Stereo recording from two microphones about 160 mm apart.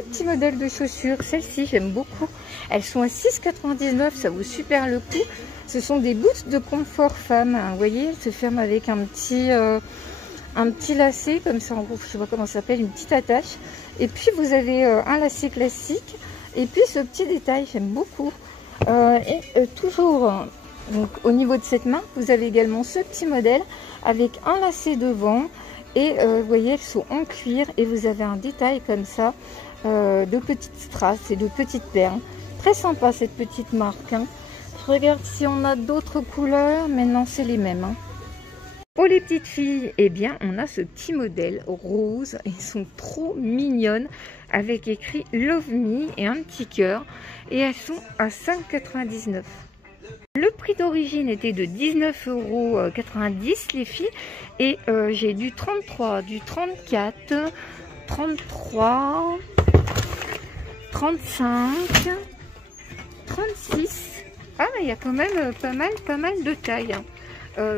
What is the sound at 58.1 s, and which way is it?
Speech, 20° right (ahead or behind).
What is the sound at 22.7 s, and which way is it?
A woman's voice, 25° left (ahead or behind).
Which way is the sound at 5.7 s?
25° left (ahead or behind).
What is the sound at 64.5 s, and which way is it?
Speech, 10° left (ahead or behind).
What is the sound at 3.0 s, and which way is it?
A woman's voice, 20° left (ahead or behind).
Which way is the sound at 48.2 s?
15° left (ahead or behind).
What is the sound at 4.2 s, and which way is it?
Speech, 5° left (ahead or behind).